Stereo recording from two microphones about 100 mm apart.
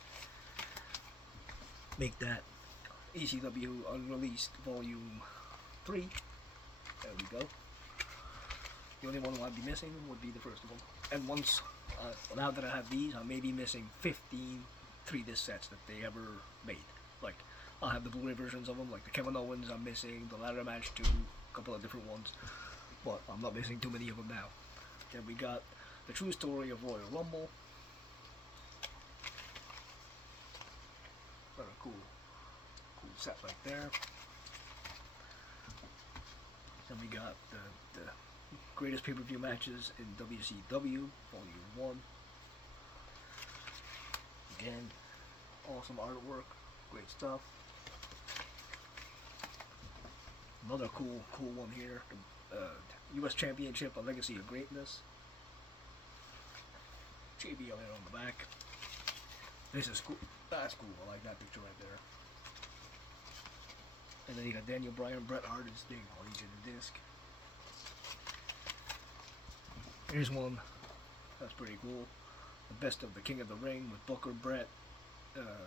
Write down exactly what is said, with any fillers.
make that E C W Unreleased Volume three. There we go. The only one I'd be missing would be the first one. And once, uh, now that I have these, I may be missing fifteen three disc sets that they ever made. Like, I'll have the Blu-ray versions of them, like the Kevin Owens I'm missing, the Ladder Match two, a couple of different ones. But I'm not missing too many of them now. Then we got The True Story of Royal Rumble. What a cool, cool set right there. Then we got the, the Greatest Pay-Per-View Matches in W C W, Volume one. Again, awesome artwork, great stuff. Another cool, cool one here, the uh, U S Championship, A Legacy of Greatness. J B L there on the back. This is cool. That's cool. I like that picture right there. And then you got Daniel Bryan, Bret Hart is thing on each of the disc. Here's one that's pretty cool. The Best of the King of the Ring with Booker, Bret, uh,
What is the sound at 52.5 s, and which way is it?
Speech, 15° left (ahead or behind).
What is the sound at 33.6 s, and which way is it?
Speech, 25° left (ahead or behind).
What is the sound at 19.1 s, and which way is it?
Speech, 10° left (ahead or behind).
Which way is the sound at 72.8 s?
15° left (ahead or behind).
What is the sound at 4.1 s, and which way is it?
Speech, 10° left (ahead or behind).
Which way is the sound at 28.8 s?
20° left (ahead or behind).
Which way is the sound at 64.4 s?
25° left (ahead or behind).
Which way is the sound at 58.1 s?
15° left (ahead or behind).